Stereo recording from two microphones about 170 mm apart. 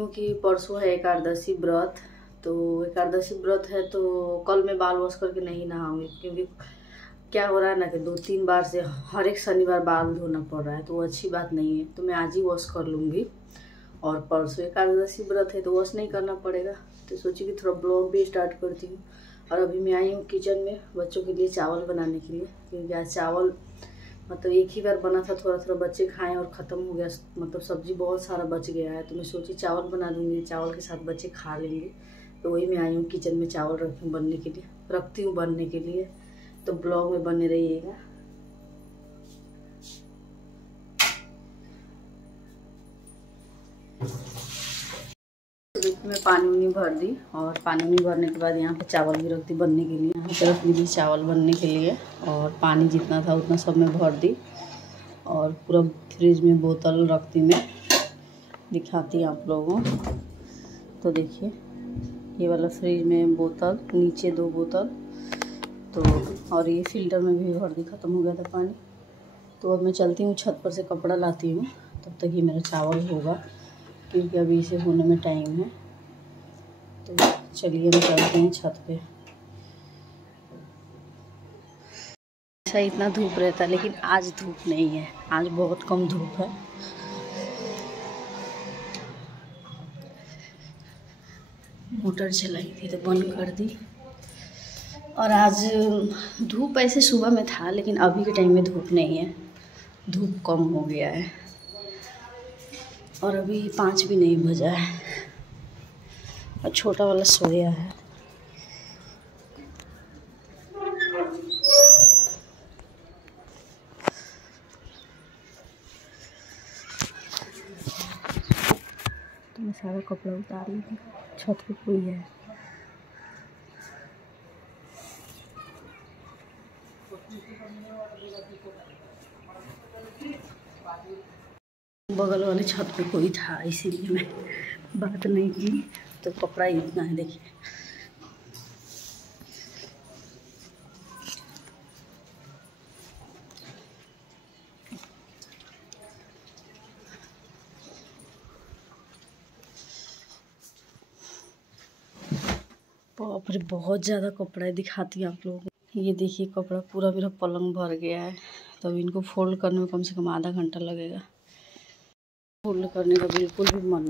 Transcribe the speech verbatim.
क्योंकि परसों है एकादशी व्रत, तो एकादशी व्रत है तो कल मैं बाल वॉश करके नहीं नहाऊंगी, क्योंकि क्या हो रहा है ना कि दो तीन बार से हर एक शनिवार बाल धोना पड़ रहा है, तो वो अच्छी बात नहीं है। तो मैं आज ही वॉश कर लूँगी, और परसों एकादशी व्रत है तो वॉश नहीं करना पड़ेगा। तो सोची कि थोड़ा ब्लॉग भी स्टार्ट करती हूँ। और अभी मैं आई हूँ किचन में बच्चों के लिए चावल बनाने के लिए, क्योंकि आज चावल मतलब एक ही बार बना था, थोड़ा थोड़ा बच्चे खाएं और ख़त्म हो गया, मतलब सब्ज़ी बहुत सारा बच गया है। तो मैं सोची चावल बना दूँगी, चावल के साथ बच्चे खा लेंगे। तो वही मैं आई हूँ किचन में, चावल रखी हूँ बनने के लिए, रखती हूँ बनने के लिए। तो ब्लॉग में बने रहिएगा। तो मैं पानी उनी भर दी, और पानी उनी भरने के बाद यहाँ पे चावल भी रख दी बनने के लिए। यहाँ पे रख दी चावल बनने के लिए, और पानी जितना था उतना सब मैं भर दी, और पूरा फ्रिज में बोतल रखती मैं, दिखाती आप लोगों। तो देखिए ये वाला फ्रिज में बोतल, नीचे दो बोतल, तो और ये फिल्टर में भी भर दी, ख़त्म हो गया था पानी। तो अब मैं चलती हूँ छत पर से कपड़ा लाती हूँ, तब तक ही मेरा चावल होगा, क्योंकि अभी इसे होने में टाइम है। तो चलिए हम चलते हैं छत पे। अच्छा इतना धूप रहता है, लेकिन आज धूप नहीं है, आज बहुत कम धूप है। मोटर चलाई थी तो बंद कर दी। और आज धूप ऐसे सुबह में था, लेकिन अभी के टाइम में धूप नहीं है, धूप कम हो गया है। और अभी पाँच भी नहीं बजा है, और छोटा वाला सोया है। तो मैं सारा कपड़ा उतार ली, छत पे कोई है। बगल वाले छत पे कोई था, इसीलिए मैं बात नहीं की। तो कपड़ा इतना है, देखिए। बाप रे बहुत ज़्यादा कपड़ा है, दिखाती हूँ आप लोगों को। ये देखिए कपड़ा पूरा मेरा पलंग भर गया है। तो अब इनको फोल्ड करने में कम से कम आधा घंटा लगेगा। फोल्ड करने का बिल्कुल भी मन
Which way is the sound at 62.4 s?
25° right (ahead or behind).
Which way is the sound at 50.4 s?
40° right (ahead or behind).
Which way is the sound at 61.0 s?
25° right (ahead or behind).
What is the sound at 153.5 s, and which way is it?
Speech, centre (ahead or behind).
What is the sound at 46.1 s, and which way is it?
Speech, 15° left (ahead or behind).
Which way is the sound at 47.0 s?
5° left (ahead or behind).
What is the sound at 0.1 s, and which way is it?
A woman's voice, 5° left (ahead or behind).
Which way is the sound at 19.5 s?
10° left (ahead or behind).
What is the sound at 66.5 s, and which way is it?
Speech, 20° right (ahead or behind).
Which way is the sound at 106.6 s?
10° left (ahead or behind).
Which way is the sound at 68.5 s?
35° right (ahead or behind).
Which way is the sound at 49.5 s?
10° left (ahead or behind).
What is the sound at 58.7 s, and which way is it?
A woman's voice, 35° right (ahead or behind).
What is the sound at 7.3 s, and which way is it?
A woman's voice, 10° left (ahead or behind).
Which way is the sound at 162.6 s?
Centre (ahead or behind).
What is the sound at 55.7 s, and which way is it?
Speech, 45° right (ahead or behind).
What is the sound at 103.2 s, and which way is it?
A woman's voice, 5° right (ahead or behind).